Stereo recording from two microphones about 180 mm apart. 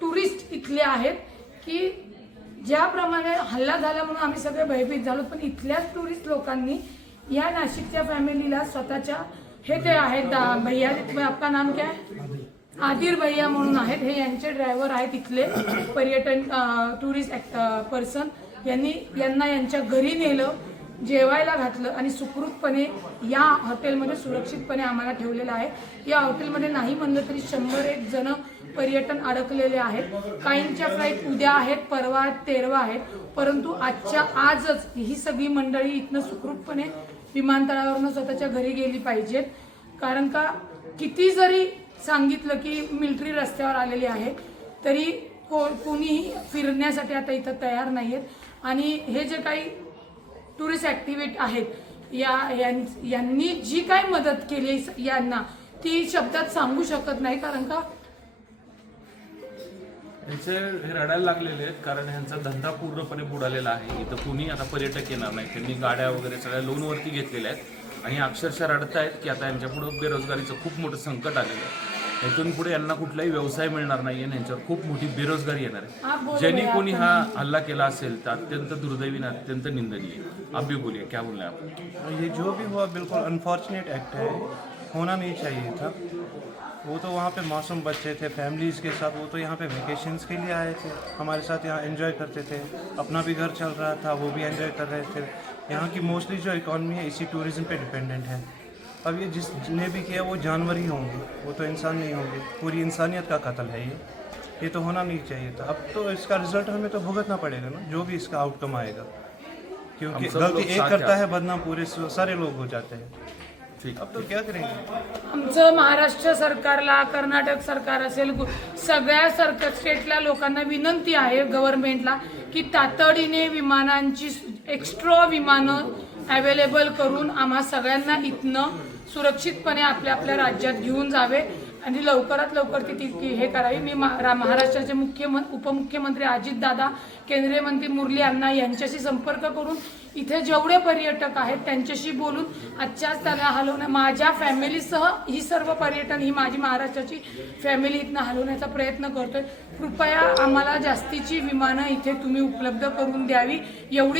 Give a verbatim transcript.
Tourist इथले आहेत की ज्याप्रमाणे हल्ला झाला म्हणून आम्ही सगळे भयभीत झालो, पण इथल्याच टुरिस्ट लोकांनी या नाशिकच्या फॅमिलीला स्वतःच्या हे ते आहेत भैया, आपका नाम क्या है, आदिर भैया म्हणून आहेत, हे यांचे ड्रायव्हर आहेत इथले पर्यटन टुरिस्ट पर्सन, यांनी यांना यांच्या घरी नेलं, जेवायला घातलं आणि सुखरूपपणे या हॉटेलमध्ये सुरक्षितपणे आम्हाला ठेवलेलं आहे। या हॉटेलमध्ये नाही म्हणलं तरी शंभर एक जण पर्यटन अडकलेले आहेत। काहींच्या फ्लाईट उद्या आहेत, परवा तेरवा आहेत, परंतु आजच्या आजच ही सगळी मंडळी इथनं सुखरूपपणे विमानतळावरून स्वतःच्या घरी गेली पाहिजेत। कारण का किती जरी सांगितलं की मिलिटरी रस्त्यावर आलेली आहे तरी को कोणीही फिरण्यासाठी आता इथं तयार नाही आहेत आणि हे जे काही टुरिस्ट ॲक्टिव्हिटी आहेत या यांनी जी काही मदत केली यांना ती शब्दात सांगू शकत नाही। कारण का यांचे हे रडायला लागलेले आहेत, कारण ह्यांचा धंदा पूर्णपणे बुडालेला आहे। इथं कुणी आता पर्यटक येणार नाही, त्यांनी गाड्या वगैरे सगळ्या लोनवरती घेतलेल्या आहेत आणि अक्षरशः रडत आहेत की आता यांच्यापुढं बेरोजगारीचं खूप मोठं संकट आलेलं आहे। इथून पुढे यांना कुठलाही व्यवसाय मिळणार नाही आणि यांच्यावर खूप मोठी बेरोजगारी येणार आहे। ज्यांनी कोणी हा हल्ला केला असेल तर अत्यंत दुर्दैवी, अत्यंत निंदनीय। आप भी बोलिए, क्या बोलना है आप? ये जो भी हुआ बिल्कुल अनफॉर्चुनेट एक्ट है, होना नहीं चाहिए था। वो तो वहाँ पे मासूम बच्चे थे फैमिलीज के साथ, वो तो यहाँ पे वेकेशंस के लिए आए थे, हमारे साथ यहाँ एंजॉय करते थे, अपना भी घर चल रहा था, वो भी एंजॉय कर रहे थे। यहाँ की मोस्टली जो इकॉनमी है इसी टूरिज्म पे डिपेंडेंट है। अब ये जिसने भी किया वो जानवर ही होंगे, वो तो इंसान नहीं होंगे। पूरी इंसानियत का कत्ल है ये ये तो होना नहीं चाहिए था। अब तो इसका रिजल्ट हमें तो भुगतना पड़ेगा ना, जो भी इसका आउटकम आएगा, क्योंकि गलती एक करता है बदनाम पूरे सारे लोग हो जाते हैं। ठीक, अब तो क्या करेंगे? आमचं महाराष्ट्र सरकारला, कर्नाटक सरकार असेल, सगळ्या सरकार स्टेटला लोकांना विनंती आहे गव्हर्नमेंटला की तातडीने विमानांची एक्स्ट्रा विमानं अवेलेबल करून आम्हा सगळ्यांना इथनं सुरक्षितपणे आपल्या आपल्या राज्यात घेऊन जावे आणि लवकरात लवकर ती हे करावी। मी महाराष्ट्राचे मुख्यमंत्री उपमुख्यमंत्री अजितदादा, केंद्रीय मंत्री मुरली अण्णा यांच्याशी संपर्क करून इथे जेवढे पर्यटक आहेत त्यांच्याशी बोलून आजच्याच त्यांना हलवण्या, माझ्या फॅमिलीसह ही सर्व पर्यटन ही माझी महाराष्ट्राची फॅमिली इथनं हलवण्याचा प्रयत्न करतोय। कृपया आम्हाला जास्तीची विमानं इथे तुम्ही उपलब्ध करून द्यावी एवढी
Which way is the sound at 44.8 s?
Centre (ahead or behind).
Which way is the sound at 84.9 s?
Centre (ahead or behind).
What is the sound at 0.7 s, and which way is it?
A woman's voice, 5° left (ahead or behind).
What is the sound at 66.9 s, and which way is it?
Speech, centre (ahead or behind).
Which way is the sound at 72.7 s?
Centre (ahead or behind).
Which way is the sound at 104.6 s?
Centre (ahead or behind).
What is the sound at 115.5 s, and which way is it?
A woman's voice, 25° right (ahead or behind).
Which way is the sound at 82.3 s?
5° left (ahead or behind).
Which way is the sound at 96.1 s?
5° left (ahead or behind).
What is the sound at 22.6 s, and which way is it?
A woman's voice, 5° left (ahead or behind).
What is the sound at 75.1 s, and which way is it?
Speech, centre (ahead or behind).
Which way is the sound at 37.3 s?
5° left (ahead or behind).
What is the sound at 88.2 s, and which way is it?
A man's voice, 5° left (ahead or behind).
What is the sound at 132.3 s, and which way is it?
A woman's voice, 5° left (ahead or behind).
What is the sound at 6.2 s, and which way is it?
A woman's voice, 10° left (ahead or behind).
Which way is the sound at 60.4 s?
15° left (ahead or behind).